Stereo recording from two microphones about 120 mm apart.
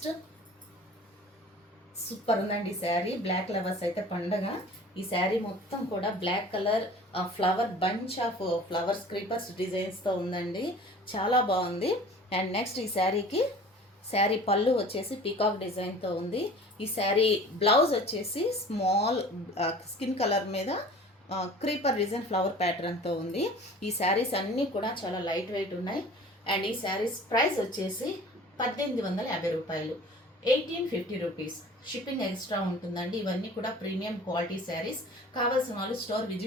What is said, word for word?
Super ఉందండి sari. Black flowers అయితే పండగ. ఈ శారీ మొత్తం కూడా black colour flower bunch of flowers creepers డిజైన్స్తో ఉందండి. చాలా బాగుంది. అండ్ నెక్స్ట్ ఈ శారీకి శారీ పళ్ళు వచ్చేసి పీకాక్ డిజైన్తో ఉంది. ఈ శారీ బ్లౌజ్ వచ్చేసి స్మాల్ స్కిన్ కలర్ మీద క్రీపర్ డిజైన్ ఫ్లవర్ ప్యాటర్న్తో ఉంది. ఈ శారీస్ అన్నీ కూడా చాలా లైట్ వెయిట్ ఉన్నాయి. అండ్ ఈ శారీస్ ప్రైస్ వచ్చేసి పద్దెనిమిది వందల యాభై రూపాయలు eighteen fifty rupees. Shipping extra ఉంటుందండి. ఇవన్నీ కూడా ప్రీమియం క్వాలిటీ శారీస్. కావాల్సిన వాళ్ళు స్టోర్ విజిట్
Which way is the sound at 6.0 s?
45° left (ahead or behind).